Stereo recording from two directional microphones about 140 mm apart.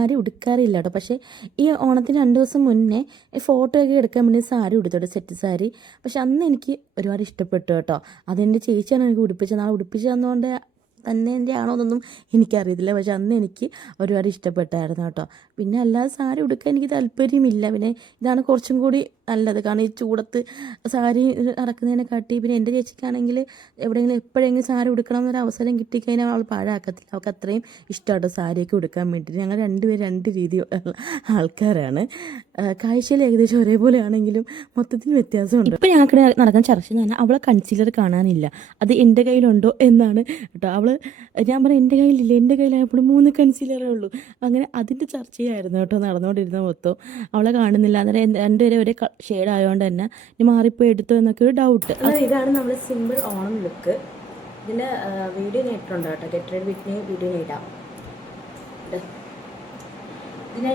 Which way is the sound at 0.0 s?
30° right (ahead or behind).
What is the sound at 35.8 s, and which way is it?
Speech, 60° right (ahead or behind).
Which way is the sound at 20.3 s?
35° right (ahead or behind).